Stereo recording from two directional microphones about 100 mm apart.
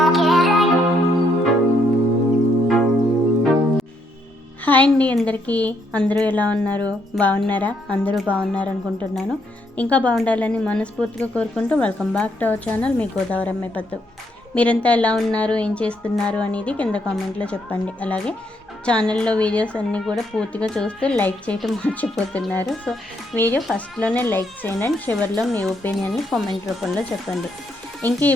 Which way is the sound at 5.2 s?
15° left (ahead or behind).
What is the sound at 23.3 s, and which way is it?
Speech, 20° left (ahead or behind).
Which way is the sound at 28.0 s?
15° left (ahead or behind).